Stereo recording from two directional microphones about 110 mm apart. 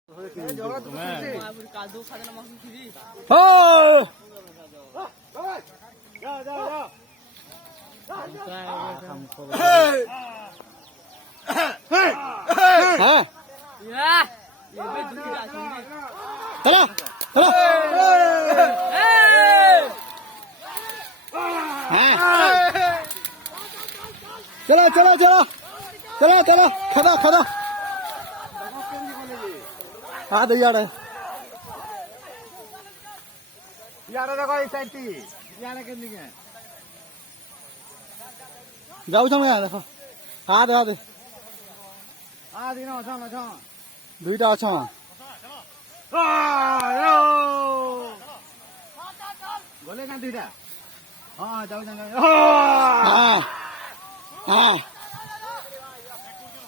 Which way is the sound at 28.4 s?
Centre (ahead or behind).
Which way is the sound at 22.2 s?
15° right (ahead or behind).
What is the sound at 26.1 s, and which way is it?
A man's voice, 90° right.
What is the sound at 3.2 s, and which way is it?
Speech, 60° right (ahead or behind).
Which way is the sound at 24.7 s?
90° right.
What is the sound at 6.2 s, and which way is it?
Speech, 20° right (ahead or behind).